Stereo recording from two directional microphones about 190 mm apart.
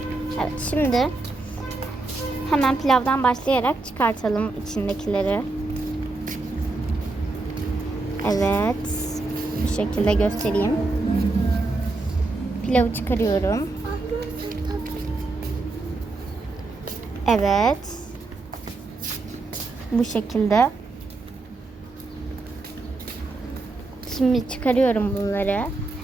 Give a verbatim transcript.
Evet, şimdi hemen pilavdan başlayarak çıkartalım içindekileri. Evet, bu şekilde göstereyim. Pilavı çıkarıyorum. Evet, bu şekilde. Şimdi çıkarıyorum bunları.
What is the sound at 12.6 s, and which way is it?
A woman's voice, 10° left (ahead or behind).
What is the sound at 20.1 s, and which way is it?
A woman's voice, 5° left (ahead or behind).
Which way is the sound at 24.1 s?
Centre (ahead or behind).